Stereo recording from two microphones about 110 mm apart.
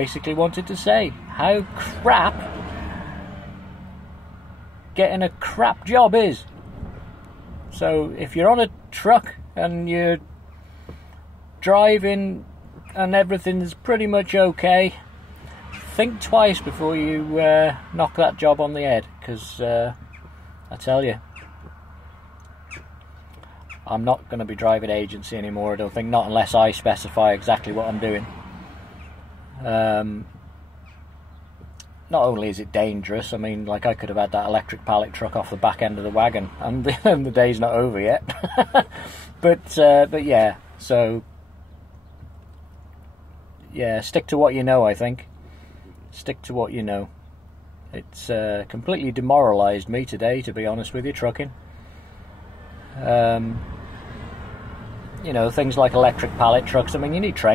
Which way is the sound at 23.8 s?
25° right (ahead or behind).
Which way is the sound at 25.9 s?
25° right (ahead or behind).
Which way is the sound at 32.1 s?
20° right (ahead or behind).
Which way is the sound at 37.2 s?
20° right (ahead or behind).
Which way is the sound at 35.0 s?
20° right (ahead or behind).